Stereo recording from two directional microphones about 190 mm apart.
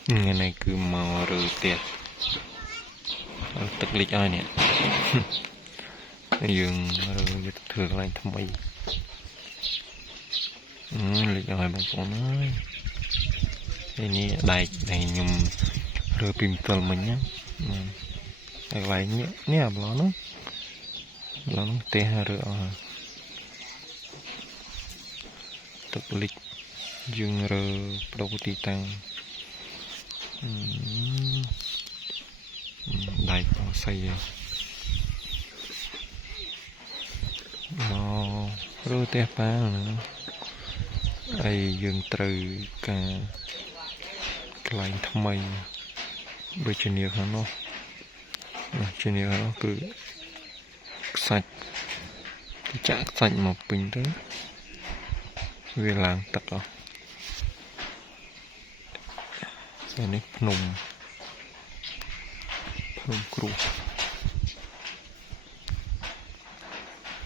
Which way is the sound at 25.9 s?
Centre (ahead or behind).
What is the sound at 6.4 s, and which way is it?
Speech, 5° right (ahead or behind).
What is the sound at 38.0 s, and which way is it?
Chicken, 5° right (ahead or behind).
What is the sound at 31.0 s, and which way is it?
Chicken, 15° left (ahead or behind).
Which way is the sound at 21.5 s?
10° right (ahead or behind).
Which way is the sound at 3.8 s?
5° right (ahead or behind).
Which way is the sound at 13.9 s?
Centre (ahead or behind).